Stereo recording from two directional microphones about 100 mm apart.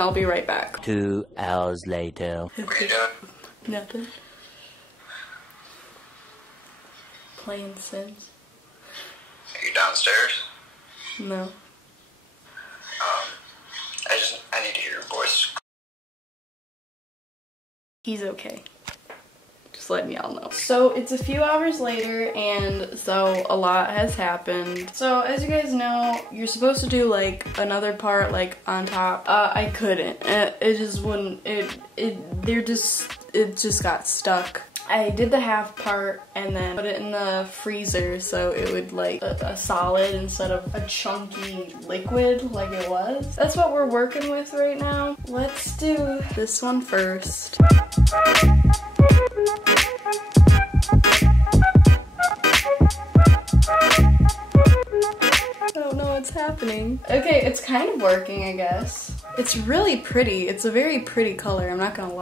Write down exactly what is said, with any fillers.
I'll be right back. Two hours later. What are you doing? Nothing. Playing Sims. Are you downstairs? No. Um, I just, I need to hear your voice. He's okay. Just letting y'all know. So it's a few hours later, and so a lot has happened. So as you guys know, you're supposed to do like another part like on top. Uh, I couldn't. It, it just wouldn't. It it they're just it just got stuck. I did the half part and then put it in the freezer so it would like a, a solid instead of a chunky liquid like it was. That's what we're working with right now. Let's do this one first. I don't know what's happening. Okay, it's kind of working, I guess. It's really pretty. It's a very pretty color, I'm not gonna lie.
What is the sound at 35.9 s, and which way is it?
Speech, centre (ahead or behind).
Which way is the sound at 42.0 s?
Centre (ahead or behind).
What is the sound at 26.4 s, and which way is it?
Speech, 15° left (ahead or behind).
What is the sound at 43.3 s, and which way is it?
Speech, 20° left (ahead or behind).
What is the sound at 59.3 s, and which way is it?
Speech, 20° left (ahead or behind).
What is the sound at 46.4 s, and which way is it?
Speech, 25° left (ahead or behind).